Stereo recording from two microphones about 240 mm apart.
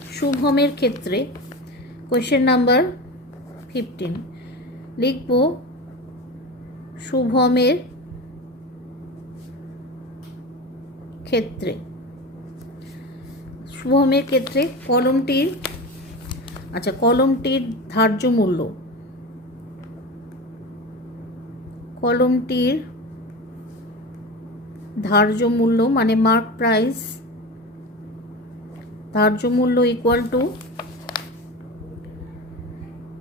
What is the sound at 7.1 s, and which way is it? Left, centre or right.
A woman's voice, left.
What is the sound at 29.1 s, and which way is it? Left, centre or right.
A woman's voice, left.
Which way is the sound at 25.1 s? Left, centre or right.
Left.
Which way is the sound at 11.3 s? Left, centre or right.
Left.